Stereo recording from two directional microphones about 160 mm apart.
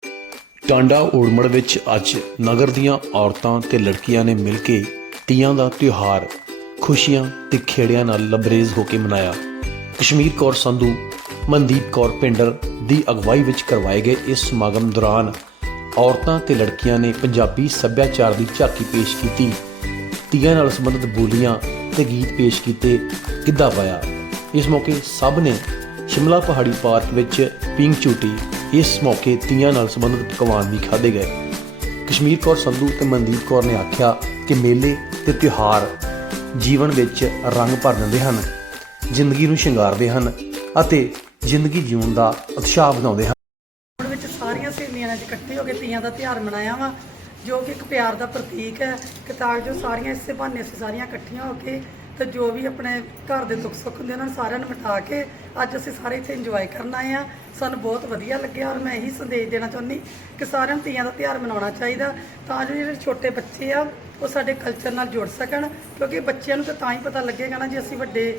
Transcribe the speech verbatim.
ਟਾਂਡਾ ਉੜਮੜ ਵਿੱਚ ਅੱਜ ਨਗਰ ਦੀਆਂ ਔਰਤਾਂ ਤੇ ਲੜਕੀਆਂ ਨੇ ਮਿਲ ਕੇ ਤੀਆਂ ਦਾ ਤਿਉਹਾਰ ਖੁਸ਼ੀਆਂ ਤੇ ਖੇੜਿਆਂ ਨਾਲ ਲਬਰੇਜ਼ ਹੋ ਕੇ ਮਨਾਇਆ। ਕਸ਼ਮੀਰ ਕੌਰ ਸੰਧੂ, ਮਨਦੀਪ ਕੌਰ ਪਿੰਡਰ ਦੀ ਅਗਵਾਈ ਵਿੱਚ ਕਰਵਾਏ ਗਏ ਇਸ ਸਮਾਗਮ ਦੌਰਾਨ ਔਰਤਾਂ ਤੇ ਲੜਕੀਆਂ ਨੇ ਪੰਜਾਬੀ ਸੱਭਿਆਚਾਰ ਦੀ ਝਾਕੀ ਪੇਸ਼ ਕੀਤੀ। ਤੀਆਂ ਨਾਲ ਸੰਬੰਧਿਤ ਬੋਲੀਆਂ ਤੇ ਗੀਤ ਪੇਸ਼ ਕੀਤੇ, ਗਿੱਧਾ ਪਾਇਆ। ਇਸ ਮੌਕੇ ਸਭ ਨੇ ਸ਼ਿਮਲਾ ਪਹਾੜੀ ਪਾਰਕ ਵਿੱਚ ਪੀਂਘ ਝੂਟੀ। ਇਸ ਮੌਕੇ ਤੀਆਂ ਨਾਲ ਸੰਬੰਧਿਤ ਪਕਵਾਨ ਵੀ ਖਾਧੇ ਗਏ। ਕਸ਼ਮੀਰ ਕੌਰ ਸੰਧੂ ਤੇ ਮਨਦੀਪ ਕੌਰ ਨੇ ਆਖਿਆ ਕਿ ਮੇਲੇ ਤੇ ਤਿਉਹਾਰ ਜੀਵਨ ਵਿੱਚ ਰੰਗ ਭਰ ਦਿੰਦੇ ਹਨ, ਜ਼ਿੰਦਗੀ ਨੂੰ ਸ਼ਿੰਗਾਰਦੇ ਹਨ ਅਤੇ ਜ਼ਿੰਦਗੀ ਜਿਉਣ ਦਾ ਉਤਸ਼ਾਹ ਵਧਾਉਂਦੇ ਹਨ। ਵਿੱਚ ਸਾਰੀਆਂ ਸਹੇਲੀਆਂ ਨੇ ਇਕੱਠੇ ਹੋ ਕੇ ਤੀਆਂ ਦਾ ਤਿਉਹਾਰ ਮਨਾਇਆ ਵਾ, ਜੋ ਕਿ ਇੱਕ ਪਿਆਰ ਦਾ ਪ੍ਰਤੀਕ ਹੈ ਕਿ ਤਾਂ ਜੋ ਸਾਰੀਆਂ ਇਸੇ ਬਹਾਨੇ ਅਸੀਂ ਸਾਰੀਆਂ ਇਕੱਠੀਆਂ ਹੋ ਕੇ ਤੇ ਜੋ ਵੀ ਆਪਣੇ ਘਰ ਦੇ ਦੁੱਖ ਸੁੱਖ ਹੁੰਦੇ ਉਹਨਾਂ ਨੂੰ ਸਾਰਿਆਂ ਨੂੰ ਮਿਟਾ ਕੇ ਅੱਜ ਅਸੀਂ ਸਾਰੇ ਇੱਥੇ ਇੰਜੋਏ ਕਰਨ ਆਏ ਹਾਂ। ਸਾਨੂੰ ਬਹੁਤ ਵਧੀਆ ਲੱਗਿਆ ਔਰ ਮੈਂ ਇਹੀ ਸੰਦੇਸ਼ ਦੇਣਾ ਚਾਹੁੰਦੀ ਕਿ ਸਾਰਿਆਂ ਨੂੰ ਤੀਆਂ ਦਾ ਤਿਉਹਾਰ ਮਨਾਉਣਾ ਚਾਹੀਦਾ ਤਾਂ ਜੋ ਜਿਹੜੇ ਛੋਟੇ ਬੱਚੇ ਆ ਉਹ ਸਾਡੇ ਕਲਚਰ ਨਾਲ ਜੁੜ ਸਕਣ, ਕਿਉਂਕਿ ਬੱਚਿਆਂ ਨੂੰ ਤਾਂ ਤਾਂ ਹੀ ਪਤਾ ਲੱਗੇਗਾ ਨਾ ਜੇ ਅਸੀਂ ਵੱਡੇ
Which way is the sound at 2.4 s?
50° right (ahead or behind).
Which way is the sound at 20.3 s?
30° right (ahead or behind).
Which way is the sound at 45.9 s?
10° right (ahead or behind).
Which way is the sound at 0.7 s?
65° right (ahead or behind).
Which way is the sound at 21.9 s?
35° right (ahead or behind).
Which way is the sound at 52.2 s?
10° right (ahead or behind).